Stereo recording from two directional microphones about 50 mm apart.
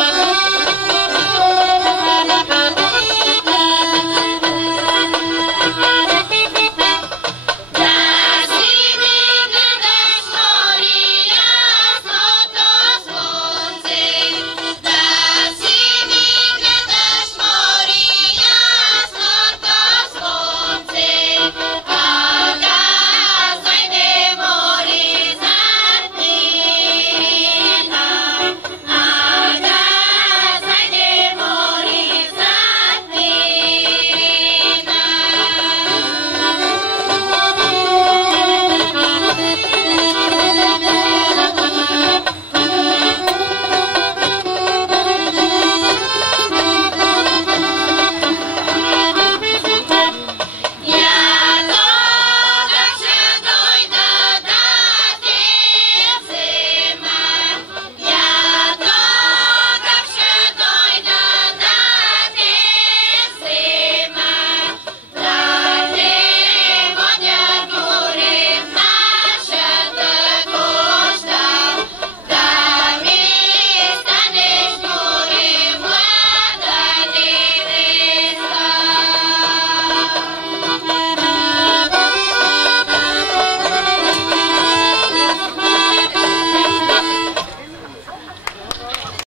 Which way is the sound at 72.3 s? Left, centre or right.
Right.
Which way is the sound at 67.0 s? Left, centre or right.
Right.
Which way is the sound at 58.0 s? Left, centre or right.
Right.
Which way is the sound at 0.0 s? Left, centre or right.
Right.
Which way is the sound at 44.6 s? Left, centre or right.
Right.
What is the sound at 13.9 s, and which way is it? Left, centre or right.
Music, centre.